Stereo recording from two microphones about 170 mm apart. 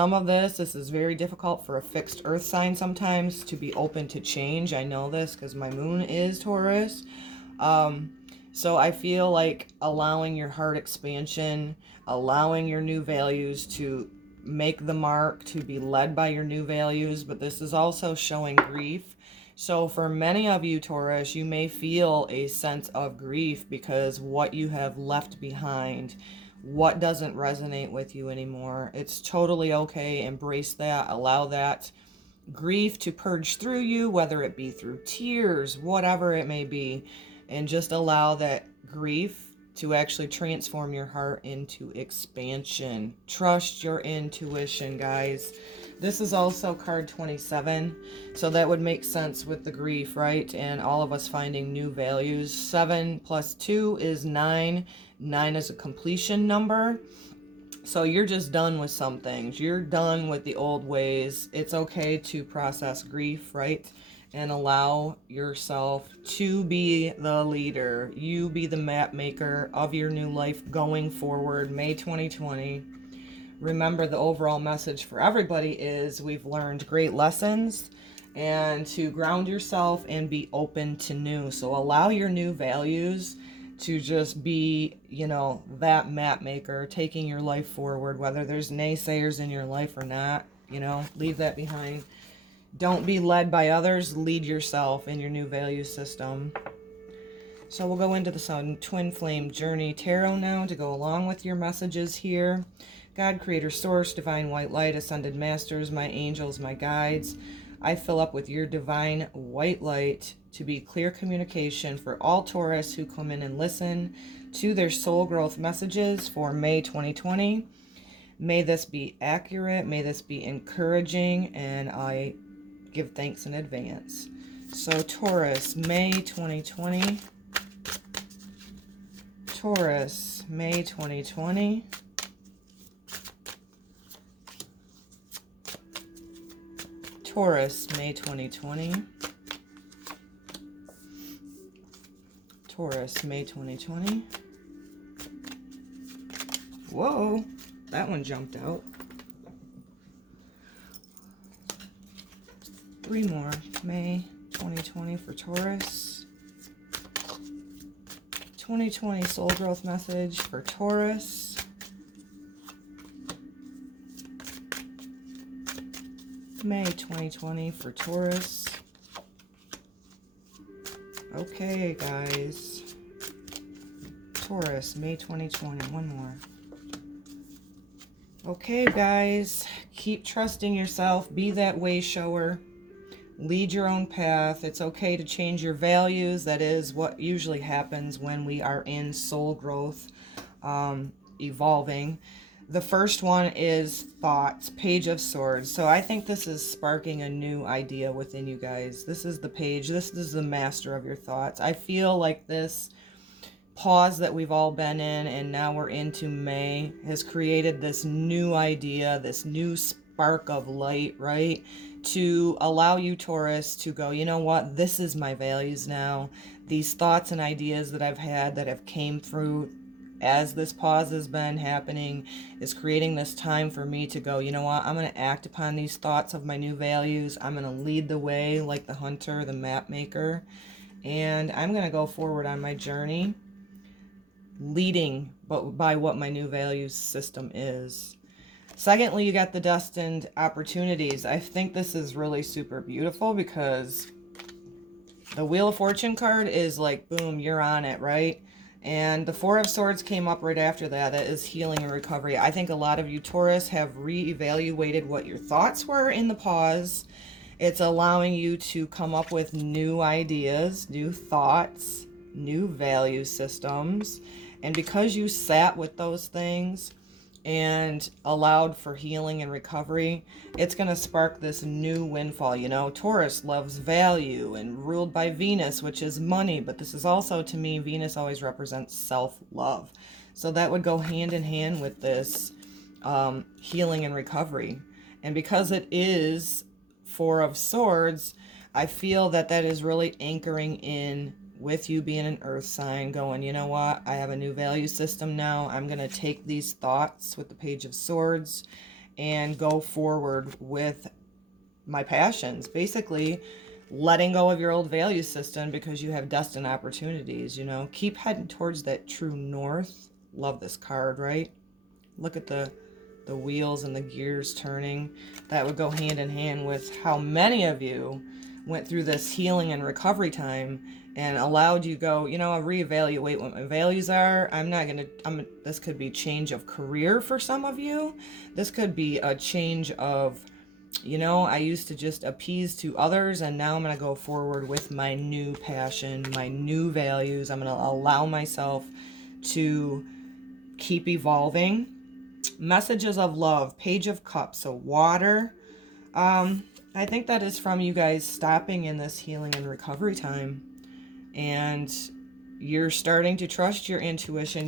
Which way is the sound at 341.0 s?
35° right (ahead or behind).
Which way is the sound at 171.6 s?
35° right (ahead or behind).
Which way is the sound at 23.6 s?
30° right (ahead or behind).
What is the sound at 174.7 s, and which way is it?
Speech, 30° right (ahead or behind).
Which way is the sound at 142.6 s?
30° right (ahead or behind).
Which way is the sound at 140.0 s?
5° right (ahead or behind).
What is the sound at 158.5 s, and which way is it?
Speech, 35° right (ahead or behind).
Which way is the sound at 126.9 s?
15° right (ahead or behind).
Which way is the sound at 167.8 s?
20° right (ahead or behind).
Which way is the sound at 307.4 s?
35° right (ahead or behind).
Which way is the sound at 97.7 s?
30° right (ahead or behind).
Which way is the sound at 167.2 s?
35° right (ahead or behind).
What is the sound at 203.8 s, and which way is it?
Speech, 35° right (ahead or behind).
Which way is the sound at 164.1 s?
15° right (ahead or behind).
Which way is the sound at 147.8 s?
60° right (ahead or behind).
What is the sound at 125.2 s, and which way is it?
Speech, 35° right (ahead or behind).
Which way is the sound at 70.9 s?
40° right (ahead or behind).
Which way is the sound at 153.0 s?
35° right (ahead or behind).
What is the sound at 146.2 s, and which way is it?
Shuffling cards, 15° right (ahead or behind).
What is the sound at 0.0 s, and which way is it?
Speech, 30° right (ahead or behind).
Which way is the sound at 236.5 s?
35° right (ahead or behind).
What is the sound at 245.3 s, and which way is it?
Speech, 30° right (ahead or behind).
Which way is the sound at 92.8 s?
20° right (ahead or behind).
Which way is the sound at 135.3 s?
15° right (ahead or behind).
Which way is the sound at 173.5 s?
15° right (ahead or behind).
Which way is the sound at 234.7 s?
35° right (ahead or behind).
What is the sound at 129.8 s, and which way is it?
Speech, 35° right (ahead or behind).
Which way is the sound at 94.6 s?
35° right (ahead or behind).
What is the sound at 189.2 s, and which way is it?
Speech, 30° right (ahead or behind).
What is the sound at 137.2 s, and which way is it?
Speech, 30° right (ahead or behind).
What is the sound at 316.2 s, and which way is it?
Speech, 30° right (ahead or behind).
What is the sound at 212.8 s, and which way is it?
Speech, 35° right (ahead or behind).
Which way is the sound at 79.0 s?
35° right (ahead or behind).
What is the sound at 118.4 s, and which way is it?
Speech, 30° right (ahead or behind).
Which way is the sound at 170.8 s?
20° right (ahead or behind).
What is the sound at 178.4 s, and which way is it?
Speech, 40° right (ahead or behind).